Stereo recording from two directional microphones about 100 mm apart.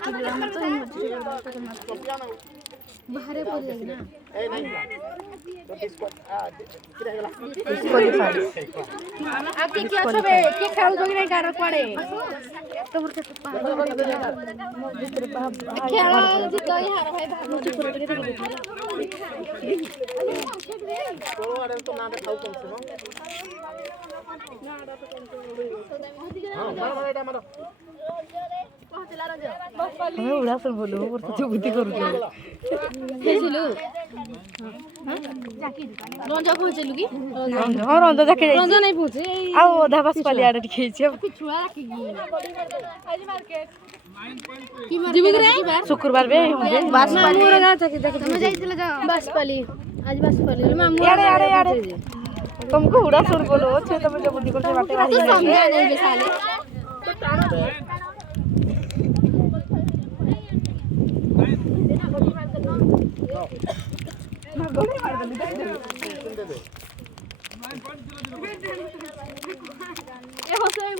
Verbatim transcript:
ବାହାରେ ପଡି ନା ଏ ନାଇଁ ତ ডিসকোয়াড কিরা গলা ডিসকোয়ালিফাই আ কি কি আছে কে খেল জগি নাই কার কোড়ে তোর কে ভিতরে খেল জিত হার ভাই ভালো পুরো টিকে দেখি তোর আরে তো না দেখাও কমছে না না আড়া তো কমছে হ্যাঁ মার মার এটা মার हमें उड़ा सुन बोलो और तो बुद्धि करू के खेलु हां जाकी रंजा पहुंचलु की हां रंजा जाके रंजा नहीं पहुंचे आ ओधा बस पाली आडे खेइछे कुछ छुआ राखी आज मार्केट जीबी रे शुक्रवार बे बस पाली मोर जा जाके तुम जाइतिला जा बस पाली आज बस पाली मामू यारे यारे यारे तुमको उड़ा सुन बोलो छे तुम जो बुद्धि करते बाटे रही समझा नहीं बे साले तो तारो ना गोली मार दे दे दे ए होसे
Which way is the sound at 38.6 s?
50° left (ahead or behind).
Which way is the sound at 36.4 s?
65° left (ahead or behind).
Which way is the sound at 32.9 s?
50° left (ahead or behind).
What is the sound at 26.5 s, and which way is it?
Speech, 20° left (ahead or behind).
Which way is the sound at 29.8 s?
5° right (ahead or behind).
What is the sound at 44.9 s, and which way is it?
Speech, 55° left (ahead or behind).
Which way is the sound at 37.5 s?
Centre (ahead or behind).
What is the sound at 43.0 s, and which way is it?
Speech, 10° right (ahead or behind).